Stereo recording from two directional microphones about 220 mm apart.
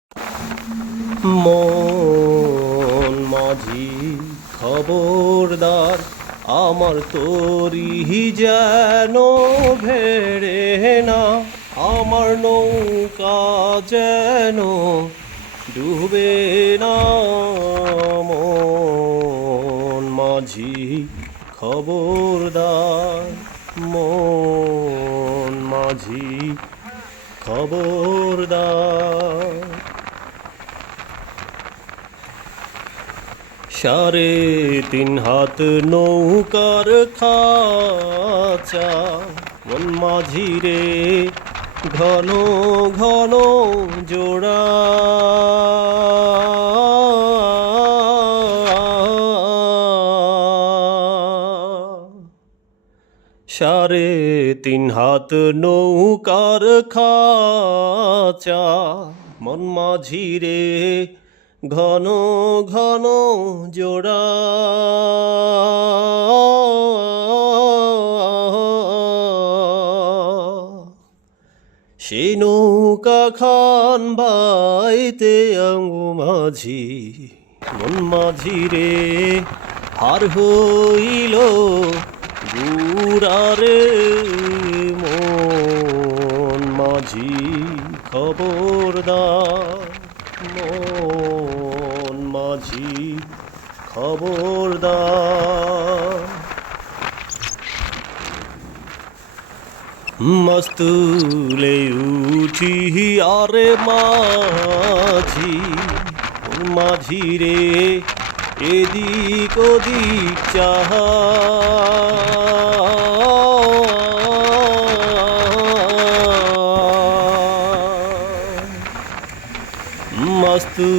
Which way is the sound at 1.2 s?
20° right (ahead or behind).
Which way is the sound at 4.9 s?
45° right (ahead or behind).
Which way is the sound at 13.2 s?
40° right (ahead or behind).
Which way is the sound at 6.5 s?
45° right (ahead or behind).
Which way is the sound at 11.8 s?
40° right (ahead or behind).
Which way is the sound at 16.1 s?
40° right (ahead or behind).